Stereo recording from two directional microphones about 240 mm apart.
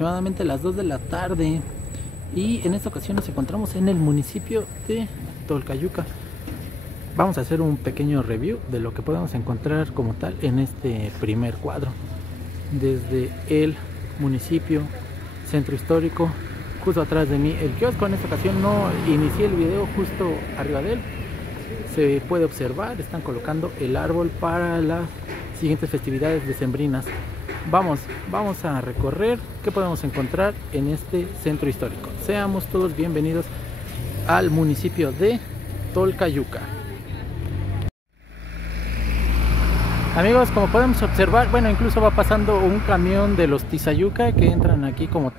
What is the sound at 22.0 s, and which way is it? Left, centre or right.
Speech, centre.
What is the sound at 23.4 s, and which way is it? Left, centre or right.
Speech, centre.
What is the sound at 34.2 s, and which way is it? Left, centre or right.
Speech, centre.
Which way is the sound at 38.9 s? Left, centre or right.
Right.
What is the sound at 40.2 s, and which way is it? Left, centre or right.
Speech, centre.